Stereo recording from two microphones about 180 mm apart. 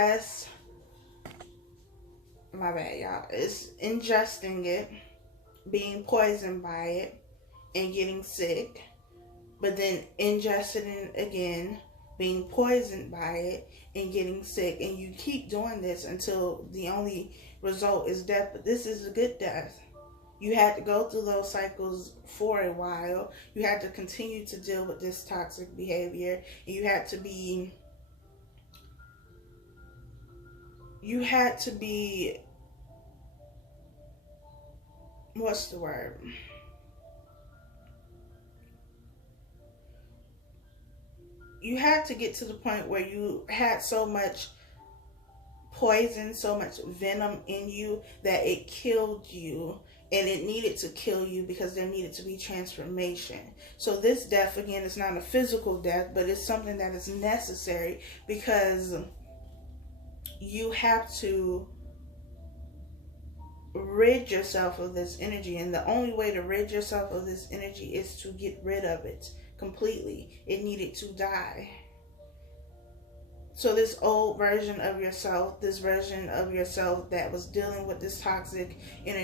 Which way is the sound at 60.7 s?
60° left (ahead or behind).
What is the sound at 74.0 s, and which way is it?
Speech, 60° left (ahead or behind).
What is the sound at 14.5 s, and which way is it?
Speech, 55° left (ahead or behind).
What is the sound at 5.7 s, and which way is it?
Speech, 55° left (ahead or behind).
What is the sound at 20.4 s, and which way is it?
Speech, 55° left (ahead or behind).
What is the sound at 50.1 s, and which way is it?
Speech, 60° left (ahead or behind).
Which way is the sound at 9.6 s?
55° left (ahead or behind).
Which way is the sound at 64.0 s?
55° left (ahead or behind).